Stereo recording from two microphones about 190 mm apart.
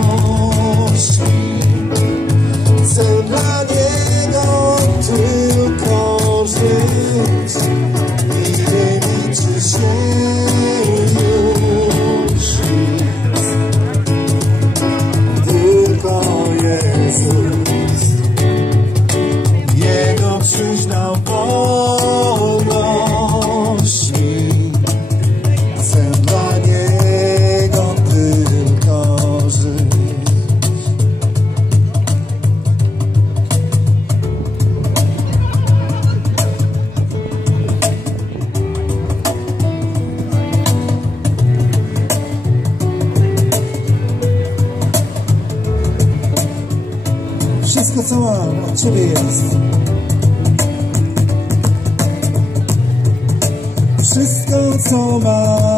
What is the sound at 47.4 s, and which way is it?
Music, 15° right (ahead or behind).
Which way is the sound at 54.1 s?
15° right (ahead or behind).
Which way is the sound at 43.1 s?
15° right (ahead or behind).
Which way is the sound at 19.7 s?
5° left (ahead or behind).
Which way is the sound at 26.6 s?
15° right (ahead or behind).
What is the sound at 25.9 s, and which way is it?
Music, centre (ahead or behind).